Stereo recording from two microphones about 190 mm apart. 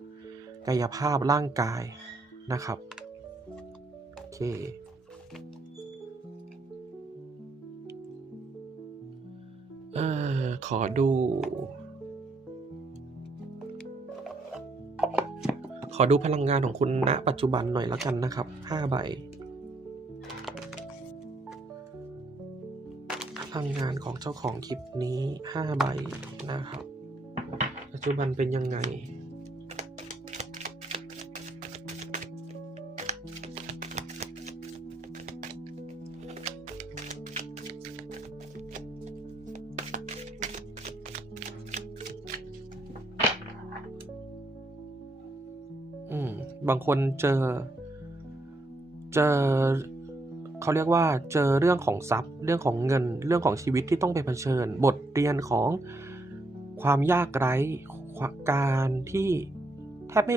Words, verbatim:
กายภาพร่างกายนะครับโอเคเอ่อขอดูขอดูพลังงานของคุณณปัจจุบันหน่อยแล้วกันนะครับห้าใบพลังงานของเจ้าของคลิปนี้ห้าใบนะครับปัจจุบันเป็นยังไงบางคนเจอเจอเขาเรียกว่าเจอเรื่องของทรัพย์เรื่องของเงินเรื่องของชีวิตที่ต้องไปเผชิญบทเรียนของความยากไร้การที่แทบไม่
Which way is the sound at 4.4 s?
15° right (ahead or behind).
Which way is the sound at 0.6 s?
20° right (ahead or behind).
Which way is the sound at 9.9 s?
35° right (ahead or behind).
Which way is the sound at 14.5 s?
5° right (ahead or behind).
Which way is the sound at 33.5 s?
35° right (ahead or behind).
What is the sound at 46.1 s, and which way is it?
Speech, 10° right (ahead or behind).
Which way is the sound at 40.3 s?
40° right (ahead or behind).